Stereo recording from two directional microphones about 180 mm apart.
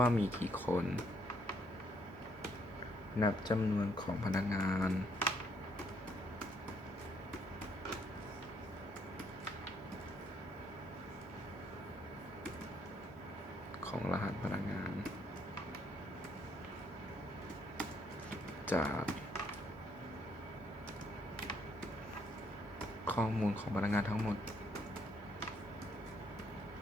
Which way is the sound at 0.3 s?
10° left (ahead or behind).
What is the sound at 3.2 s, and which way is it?
Speech, 25° left (ahead or behind).